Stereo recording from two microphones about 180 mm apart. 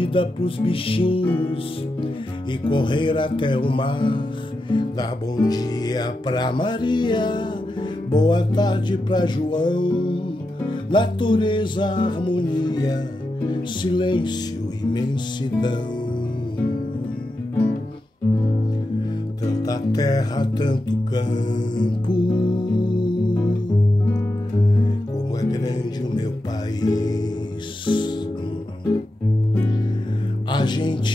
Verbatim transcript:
pros bichinhos e correr até o mar, dar bom dia pra Maria, boa tarde pra João. Natureza, harmonia, silêncio, imensidão. Tanta terra, tanto campo, como é grande o meu país. A gente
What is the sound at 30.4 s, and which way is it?
Music, 25° left (ahead or behind).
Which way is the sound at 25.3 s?
20° left (ahead or behind).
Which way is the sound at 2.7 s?
25° left (ahead or behind).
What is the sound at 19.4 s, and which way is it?
Music, 20° left (ahead or behind).